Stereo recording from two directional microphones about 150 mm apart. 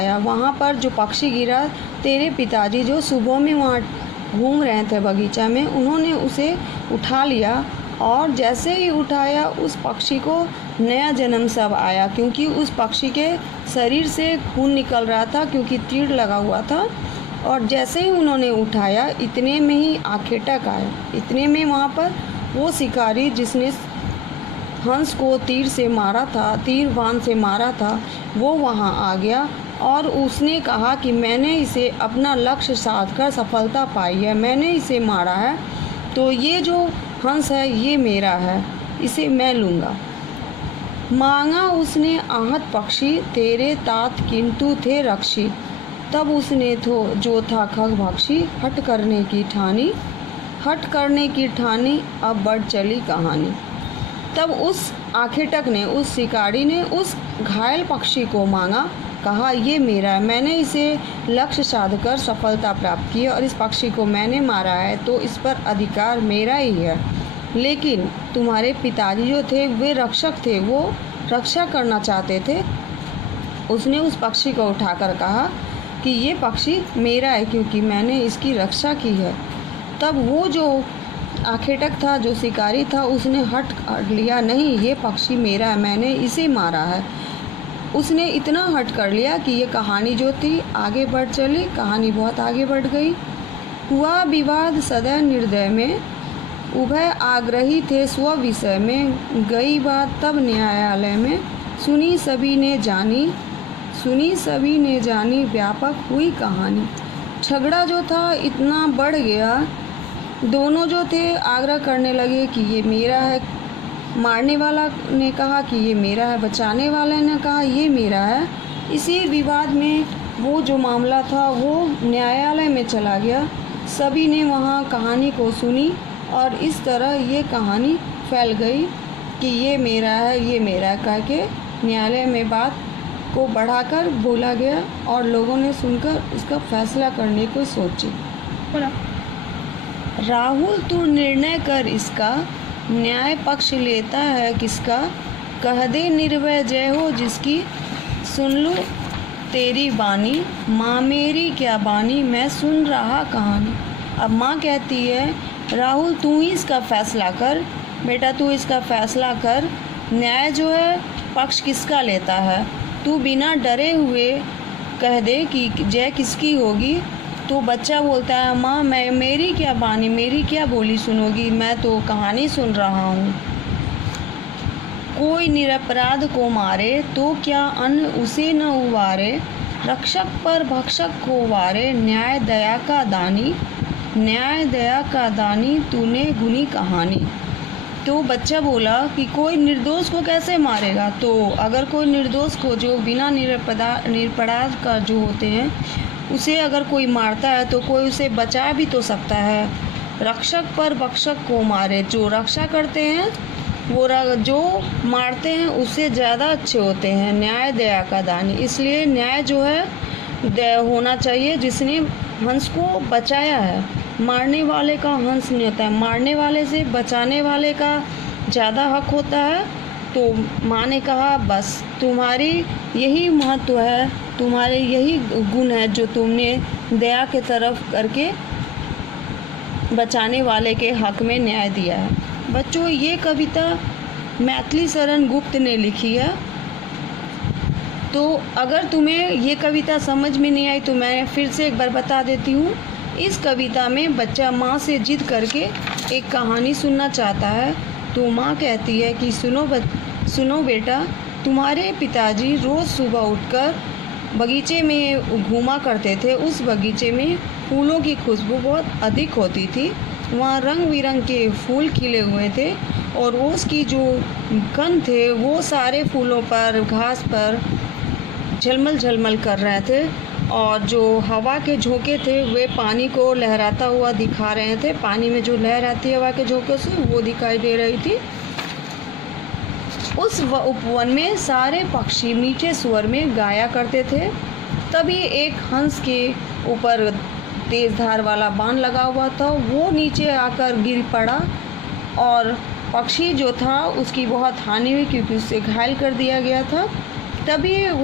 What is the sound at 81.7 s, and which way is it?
A woman's voice, 45° left (ahead or behind).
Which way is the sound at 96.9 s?
55° left (ahead or behind).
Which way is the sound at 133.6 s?
50° left (ahead or behind).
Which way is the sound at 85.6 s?
45° left (ahead or behind).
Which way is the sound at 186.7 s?
50° left (ahead or behind).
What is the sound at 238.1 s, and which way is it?
A woman's voice, 55° left (ahead or behind).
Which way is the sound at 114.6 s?
50° left (ahead or behind).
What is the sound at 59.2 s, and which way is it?
Speech, 50° left (ahead or behind).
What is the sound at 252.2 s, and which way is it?
Speech, 55° left (ahead or behind).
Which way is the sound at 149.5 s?
45° left (ahead or behind).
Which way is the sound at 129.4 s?
50° left (ahead or behind).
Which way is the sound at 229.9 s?
45° left (ahead or behind).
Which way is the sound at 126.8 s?
55° left (ahead or behind).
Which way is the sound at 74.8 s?
50° left (ahead or behind).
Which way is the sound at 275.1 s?
60° left (ahead or behind).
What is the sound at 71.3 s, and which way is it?
A woman's voice, 50° left (ahead or behind).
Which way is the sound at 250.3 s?
60° left (ahead or behind).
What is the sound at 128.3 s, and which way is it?
A woman's voice, 60° left (ahead or behind).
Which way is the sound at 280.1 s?
55° left (ahead or behind).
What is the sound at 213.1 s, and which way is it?
A woman's voice, 50° left (ahead or behind).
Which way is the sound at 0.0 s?
45° left (ahead or behind).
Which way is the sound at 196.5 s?
55° left (ahead or behind).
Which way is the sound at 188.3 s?
50° left (ahead or behind).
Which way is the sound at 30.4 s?
45° left (ahead or behind).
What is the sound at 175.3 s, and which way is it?
Speech, 45° left (ahead or behind).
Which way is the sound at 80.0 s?
50° left (ahead or behind).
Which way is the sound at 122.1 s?
50° left (ahead or behind).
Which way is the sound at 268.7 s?
60° left (ahead or behind).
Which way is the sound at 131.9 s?
55° left (ahead or behind).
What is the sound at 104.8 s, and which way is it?
Speech, 60° left (ahead or behind).